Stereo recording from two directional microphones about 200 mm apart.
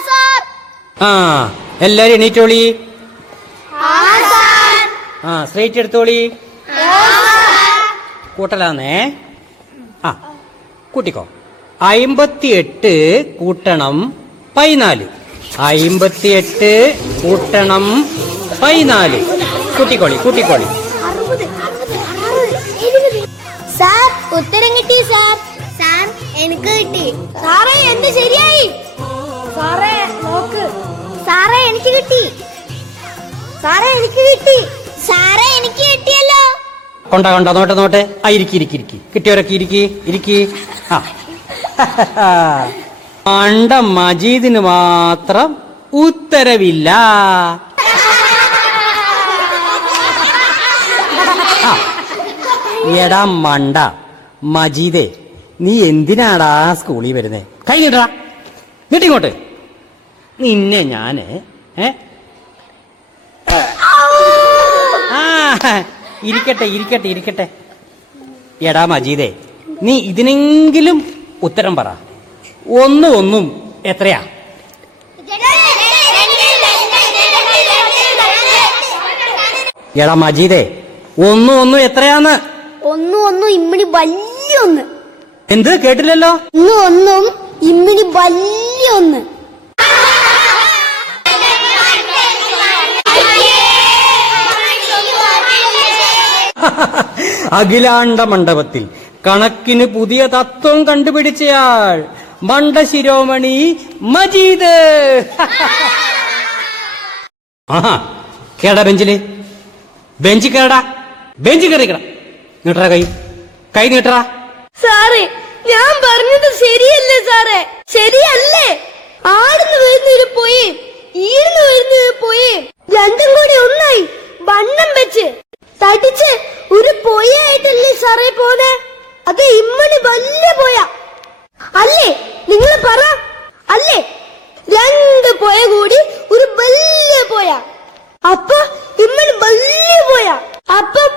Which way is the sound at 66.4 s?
10° left (ahead or behind).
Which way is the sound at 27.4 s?
20° left (ahead or behind).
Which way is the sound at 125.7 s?
20° left (ahead or behind).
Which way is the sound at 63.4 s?
20° left (ahead or behind).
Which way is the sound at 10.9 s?
Centre (ahead or behind).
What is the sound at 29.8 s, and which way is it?
Music, 15° right (ahead or behind).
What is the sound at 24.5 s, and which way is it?
A child's voice, 20° right (ahead or behind).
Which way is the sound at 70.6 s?
Centre (ahead or behind).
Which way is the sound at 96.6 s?
10° left (ahead or behind).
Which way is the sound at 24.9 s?
20° right (ahead or behind).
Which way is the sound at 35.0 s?
30° right (ahead or behind).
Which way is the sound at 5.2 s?
10° left (ahead or behind).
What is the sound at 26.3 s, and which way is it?
A child's voice, 50° right (ahead or behind).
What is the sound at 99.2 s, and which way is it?
Speech, 10° left (ahead or behind).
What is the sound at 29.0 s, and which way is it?
Music, centre (ahead or behind).